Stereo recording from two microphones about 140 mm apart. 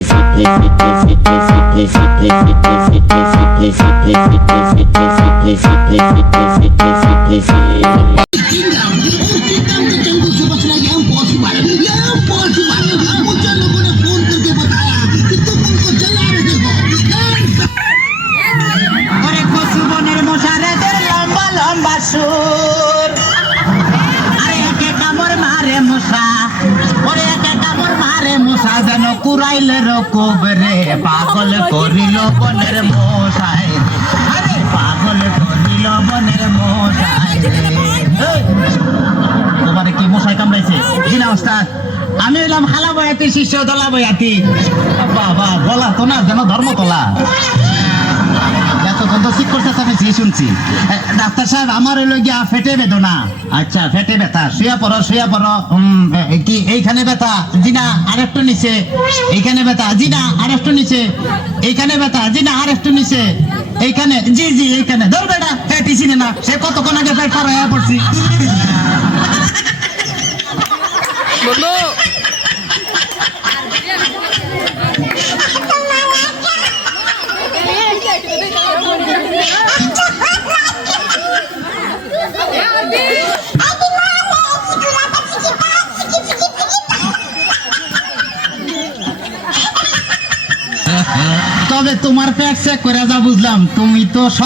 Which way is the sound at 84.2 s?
20° left (ahead or behind).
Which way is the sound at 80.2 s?
Centre (ahead or behind).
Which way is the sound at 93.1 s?
10° right (ahead or behind).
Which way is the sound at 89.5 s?
10° right (ahead or behind).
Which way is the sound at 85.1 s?
30° left (ahead or behind).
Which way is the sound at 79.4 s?
Centre (ahead or behind).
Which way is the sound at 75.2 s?
Centre (ahead or behind).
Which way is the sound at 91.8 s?
5° right (ahead or behind).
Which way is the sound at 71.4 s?
10° right (ahead or behind).